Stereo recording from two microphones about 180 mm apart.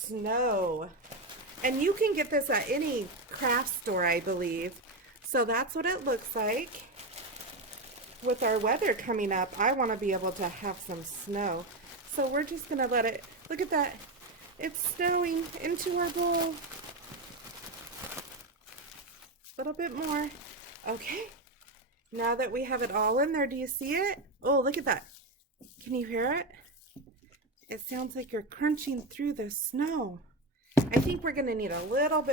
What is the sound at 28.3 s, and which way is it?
A woman's voice, 55° right (ahead or behind).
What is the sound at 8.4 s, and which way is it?
Speech, 55° right (ahead or behind).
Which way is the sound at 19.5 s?
50° right (ahead or behind).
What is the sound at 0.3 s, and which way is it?
Speech, 55° right (ahead or behind).